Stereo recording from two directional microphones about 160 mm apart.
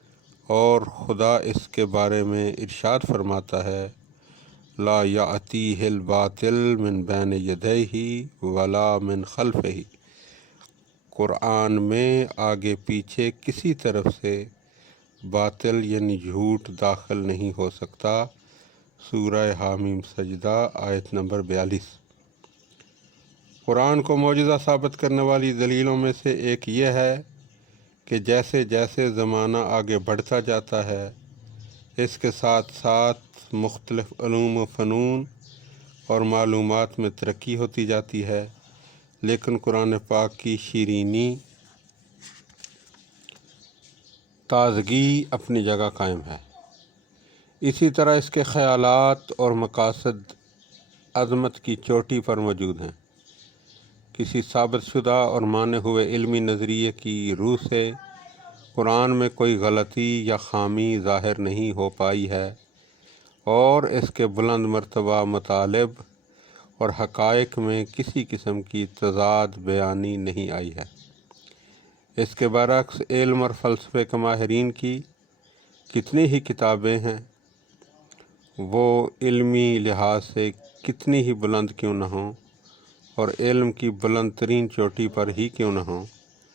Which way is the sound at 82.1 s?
20° right (ahead or behind).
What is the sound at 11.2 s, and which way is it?
Speech, 50° right (ahead or behind).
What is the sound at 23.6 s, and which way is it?
A man's voice, 50° right (ahead or behind).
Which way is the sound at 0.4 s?
50° right (ahead or behind).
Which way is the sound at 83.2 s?
35° right (ahead or behind).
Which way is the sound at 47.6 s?
30° right (ahead or behind).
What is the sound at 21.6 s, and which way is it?
A man's voice, 50° right (ahead or behind).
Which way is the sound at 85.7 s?
25° right (ahead or behind).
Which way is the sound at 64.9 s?
35° right (ahead or behind).